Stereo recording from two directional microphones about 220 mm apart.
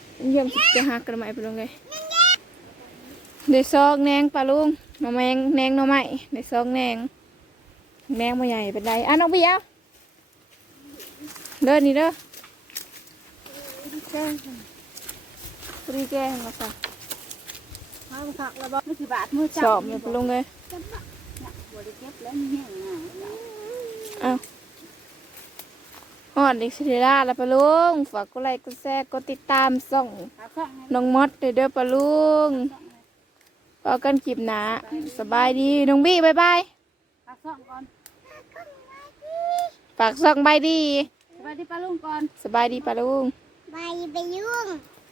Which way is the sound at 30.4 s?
Centre (ahead or behind).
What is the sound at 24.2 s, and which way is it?
Speech, centre (ahead or behind).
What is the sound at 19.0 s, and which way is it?
Speech, centre (ahead or behind).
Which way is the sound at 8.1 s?
5° left (ahead or behind).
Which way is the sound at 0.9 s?
5° left (ahead or behind).